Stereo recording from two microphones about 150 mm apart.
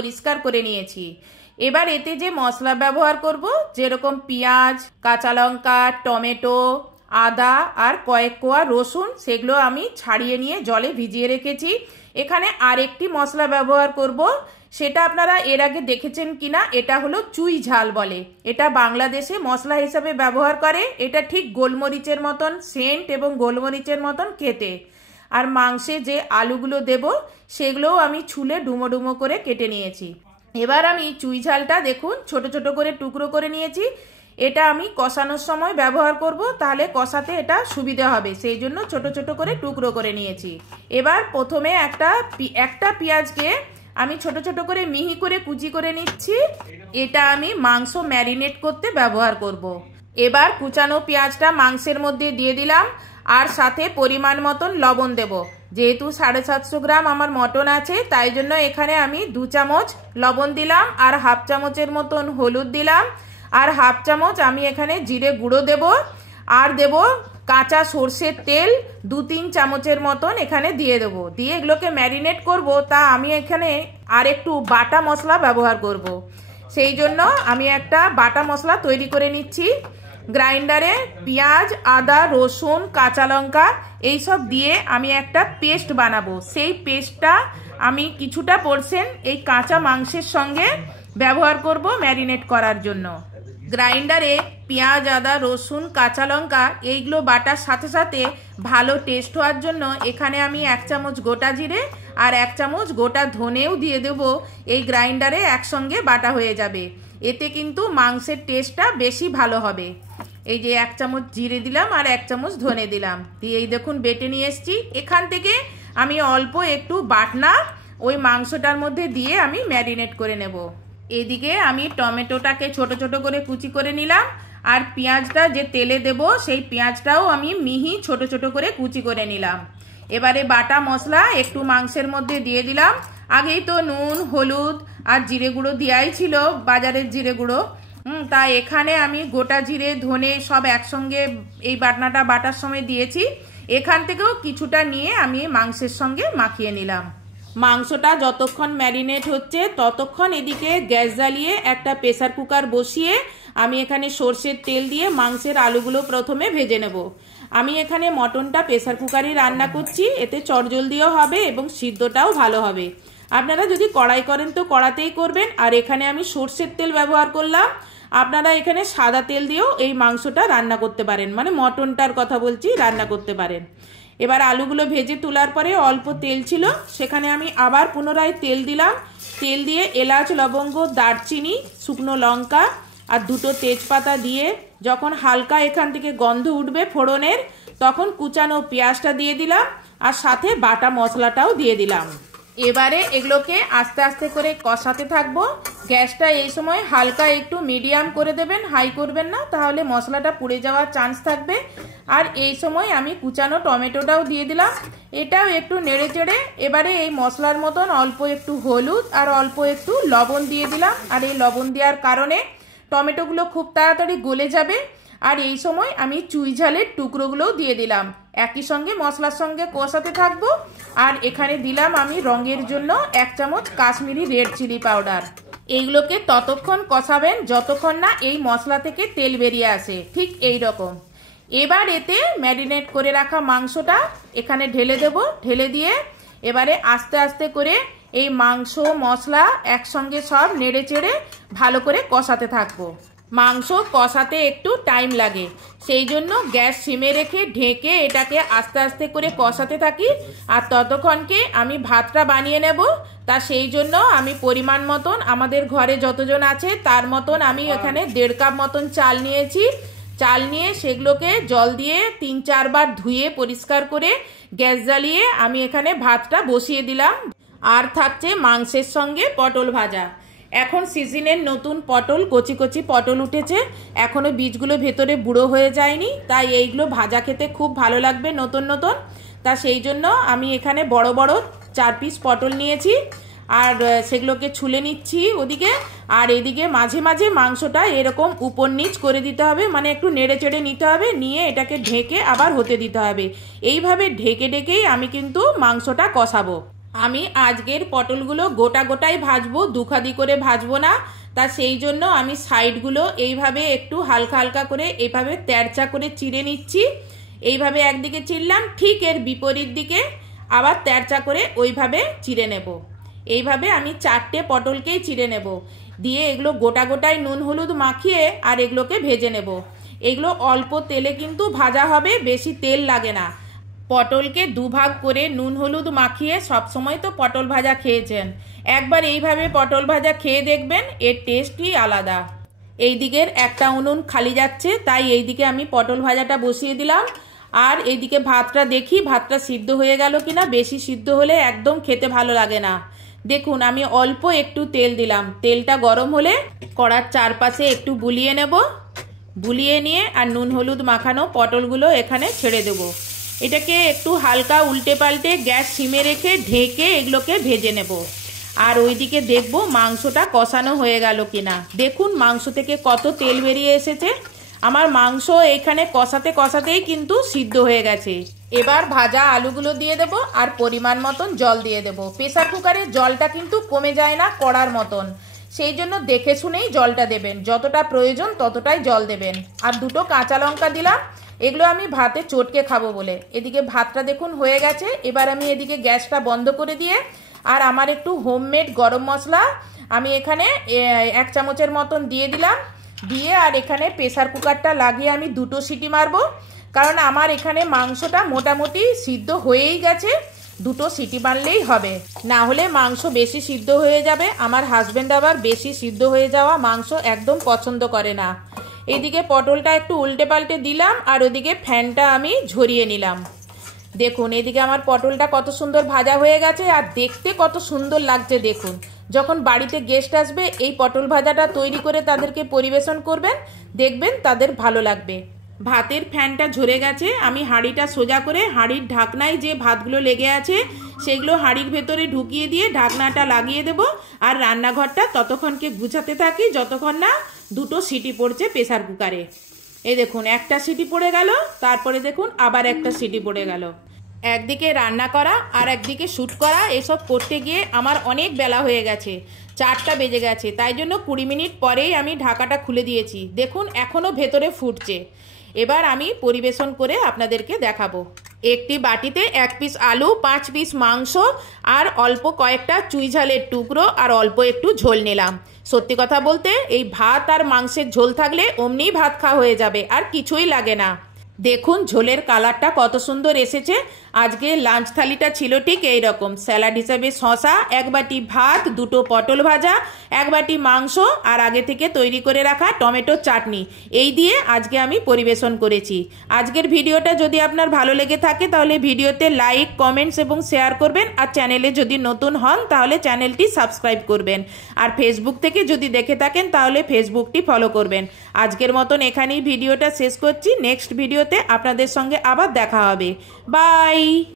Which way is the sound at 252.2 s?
35° right (ahead or behind).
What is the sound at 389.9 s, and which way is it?
A woman's voice, 30° right (ahead or behind).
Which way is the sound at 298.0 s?
35° right (ahead or behind).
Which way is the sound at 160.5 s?
40° right (ahead or behind).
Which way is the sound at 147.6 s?
40° right (ahead or behind).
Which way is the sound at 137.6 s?
15° right (ahead or behind).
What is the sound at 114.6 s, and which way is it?
A woman's voice, 15° right (ahead or behind).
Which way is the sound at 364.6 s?
40° right (ahead or behind).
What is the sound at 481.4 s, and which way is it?
Speech, 50° right (ahead or behind).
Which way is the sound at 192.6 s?
25° right (ahead or behind).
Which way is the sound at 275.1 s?
30° right (ahead or behind).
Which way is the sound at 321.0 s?
35° right (ahead or behind).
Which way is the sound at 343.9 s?
40° right (ahead or behind).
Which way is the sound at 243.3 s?
40° right (ahead or behind).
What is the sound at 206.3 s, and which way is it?
A woman's voice, 30° right (ahead or behind).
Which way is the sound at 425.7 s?
45° right (ahead or behind).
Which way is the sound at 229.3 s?
25° right (ahead or behind).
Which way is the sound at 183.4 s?
40° right (ahead or behind).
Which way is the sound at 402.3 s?
35° right (ahead or behind).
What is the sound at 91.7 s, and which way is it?
A woman's voice, 10° right (ahead or behind).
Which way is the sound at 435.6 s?
50° right (ahead or behind).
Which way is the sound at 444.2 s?
60° right (ahead or behind).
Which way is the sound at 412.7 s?
40° right (ahead or behind).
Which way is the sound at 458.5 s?
50° right (ahead or behind).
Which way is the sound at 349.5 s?
45° right (ahead or behind).